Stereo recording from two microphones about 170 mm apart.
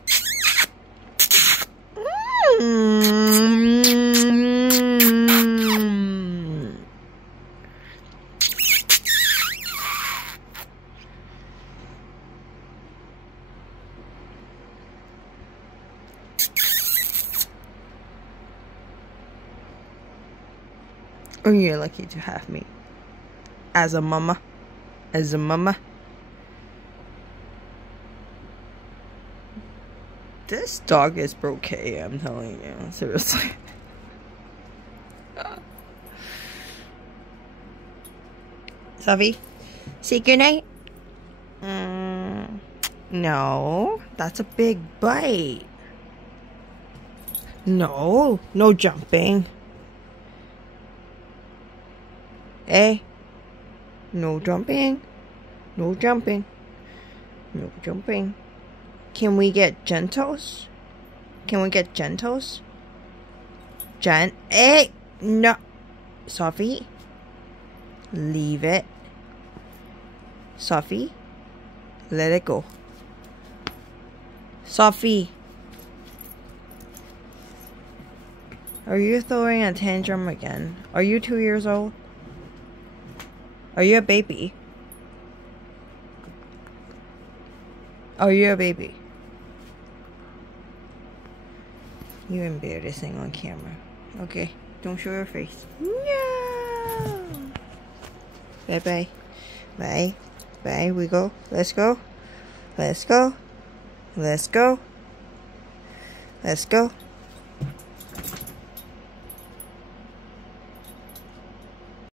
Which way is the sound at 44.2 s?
20° right (ahead or behind).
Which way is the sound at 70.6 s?
20° right (ahead or behind).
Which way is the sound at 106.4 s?
20° right (ahead or behind).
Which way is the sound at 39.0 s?
50° right (ahead or behind).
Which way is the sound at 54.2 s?
15° right (ahead or behind).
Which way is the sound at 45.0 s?
25° right (ahead or behind).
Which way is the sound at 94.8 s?
15° right (ahead or behind).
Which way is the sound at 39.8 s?
70° right (ahead or behind).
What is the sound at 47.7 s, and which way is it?
Speech, 30° right (ahead or behind).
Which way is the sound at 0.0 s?
15° right (ahead or behind).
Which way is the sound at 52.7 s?
30° right (ahead or behind).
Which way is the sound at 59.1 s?
25° right (ahead or behind).